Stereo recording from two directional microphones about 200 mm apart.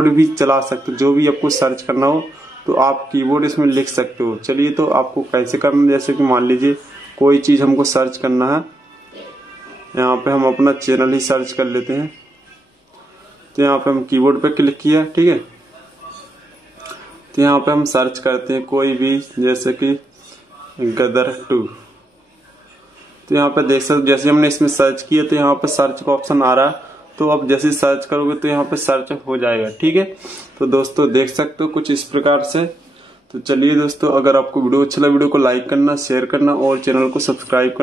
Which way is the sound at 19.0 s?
15° right (ahead or behind).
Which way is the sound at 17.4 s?
15° right (ahead or behind).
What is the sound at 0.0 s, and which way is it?
A man's voice, 15° right (ahead or behind).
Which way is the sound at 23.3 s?
15° right (ahead or behind).